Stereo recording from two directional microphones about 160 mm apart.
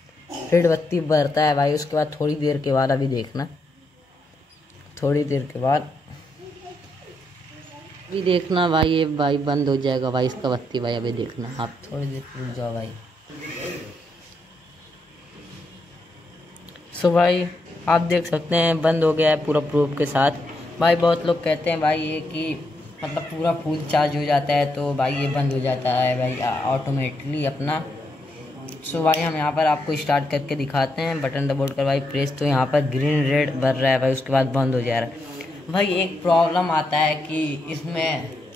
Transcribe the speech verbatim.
फिर बत्ती भरता है भाई। उसके बाद थोड़ी देर के बाद, अभी देखना, थोड़ी देर के बाद अभी देखना भाई, ये भाई बंद हो जाएगा भाई इसका बत्ती भाई। अभी देखना आप, थोड़ी देर रुक जाओ भाई। सो भाई आप देख सकते हैं बंद हो गया है पूरा प्रूफ के साथ भाई। बहुत लोग कहते हैं भाई ये कि मतलब पूरा फुल चार्ज हो जाता है तो भाई ये बंद हो जाता है भाई ऑटोमेटिकली अपना। सो भाई हम यहाँ पर आपको स्टार्ट करके दिखाते हैं। बटन दबाकर कर भाई प्रेस, तो यहाँ पर ग्रीन रेड भर रहा है भाई, उसके बाद बंद हो जा रहा है भाई। एक प्रॉब्लम आता है कि इसमें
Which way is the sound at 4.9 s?
20° left (ahead or behind).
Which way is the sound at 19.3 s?
10° right (ahead or behind).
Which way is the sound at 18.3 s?
10° right (ahead or behind).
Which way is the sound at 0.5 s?
15° left (ahead or behind).